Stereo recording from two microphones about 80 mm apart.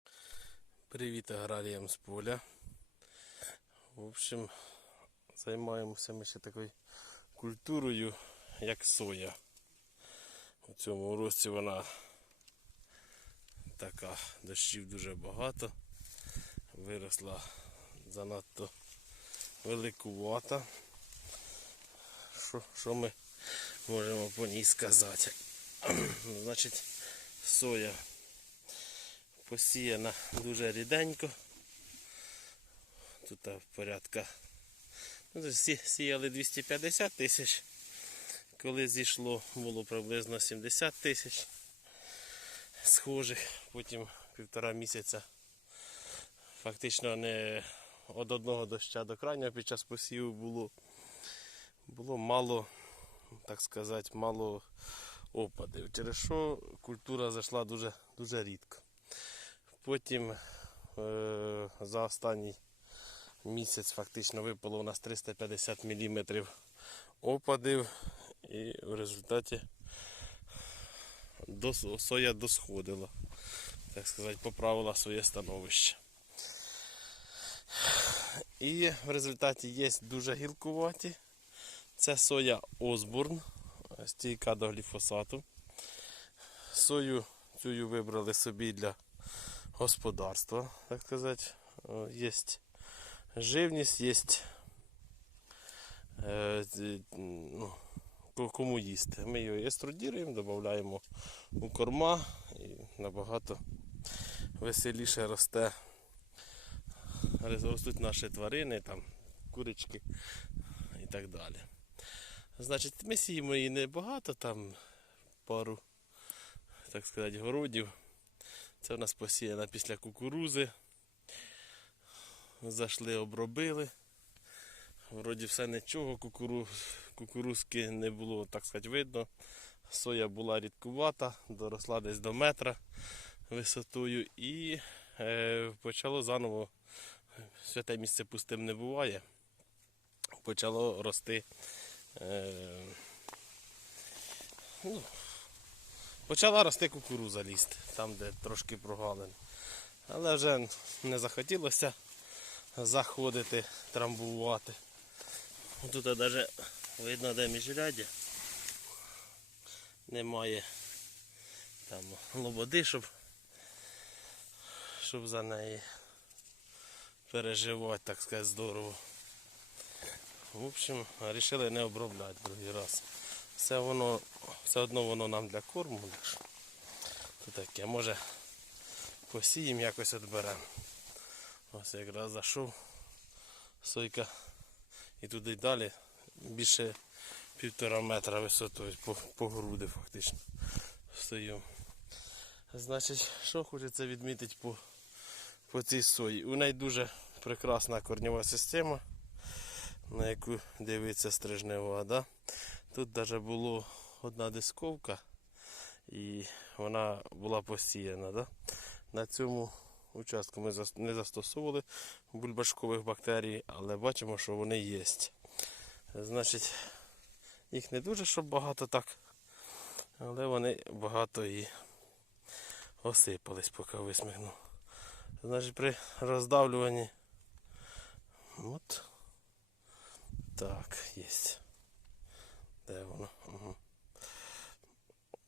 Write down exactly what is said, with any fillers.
Привіт аграріям з поля. В общем, займаємося ми ще такою культурою, як соя. У цьому році вона така, дощів дуже багато, виросла занадто великувата. Що, що ми можемо по ній сказати? Значить, соя посіяна дуже ріденько. Тут порядка, ну, сіяли двісті п'ятдесят тисяч, коли зійшло, було приблизно сімдесят тисяч схожих. Потім півтора місяця фактично не від одного доща до крайнього під час посіву було, було мало, так сказати, мало опадів, через що культура зайшла дуже, дуже рідко. Потім е, за останній місяць фактично випало у нас триста п'ятдесят міліметрів опадів, і в результаті до, соя досходила, так сказати, поправила своє становище. І в результаті є дуже гілкуваті. Це соя Осборн, стійка до гліфосату. Сою цю вибрали собі для господарства, так сказати. Є живність, є е, ну, кому їсти. Ми її еструдіруємо, додаємо у корма і набагато веселіше росте. Ростуть наші тварини, там, курочки і так далі. Значить, ми сіємо її небагато, там пару, так сказати, городів. Це в нас посіяна після кукурузи. Зайшли, обробили. Вроді все нічого, кукуруз, кукурузки не було, так сказати, видно. Соя була рідкувата, доросла десь до метра висотою і е, почало заново, святе місце пустим не буває, почало рости, е, ну, почала рости кукуруза лізти, там де трошки прогалин. Але вже не захотілося заходити, трамбувати. Тут навіть видно, де міжряддя. Немає там лободи, щоб, щоб за неї переживати, так сказати, здорово. В общем, вирішили не обробляти другий раз. Все, воно, все одно воно нам для корму. Тут таке, може посіємо, якось відберемо. Ось якраз зайшов сойка і туди далі більше півтора метра висотою, по, по груди фактично стою. Значить, що хочеться відмітити по, по цій сої. У неї дуже прекрасна корнєва система, на яку дивиться стрижнева. Да? Тут навіть була одна дисковка і вона була посіяна. Да? На цьому участку ми не застосовували бульбашкових бактерій, але бачимо, що вони є. Значить, їх не дуже, щоб багато так, але вони багато і осипались, поки висмикнув. Значить, при роздавлюванні, от, так, є. Де воно? Угу.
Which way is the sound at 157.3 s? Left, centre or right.
Centre.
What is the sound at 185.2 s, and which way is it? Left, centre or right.
Speech, right.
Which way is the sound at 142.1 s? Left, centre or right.
Right.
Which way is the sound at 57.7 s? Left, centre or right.
Right.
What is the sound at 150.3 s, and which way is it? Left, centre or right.
Speech, right.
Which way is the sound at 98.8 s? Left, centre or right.
Right.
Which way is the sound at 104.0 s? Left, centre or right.
Right.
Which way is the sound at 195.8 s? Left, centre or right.
Right.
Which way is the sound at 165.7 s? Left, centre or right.
Right.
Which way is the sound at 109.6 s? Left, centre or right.
Right.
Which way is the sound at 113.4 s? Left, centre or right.
Centre.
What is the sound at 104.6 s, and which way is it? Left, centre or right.
Speech, centre.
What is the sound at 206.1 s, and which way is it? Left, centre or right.
Speech, right.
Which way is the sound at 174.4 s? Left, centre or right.
Centre.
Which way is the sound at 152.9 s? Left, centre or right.
Right.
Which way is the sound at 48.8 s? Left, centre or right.
Right.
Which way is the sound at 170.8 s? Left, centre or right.
Centre.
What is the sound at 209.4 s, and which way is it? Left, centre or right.
Speech, right.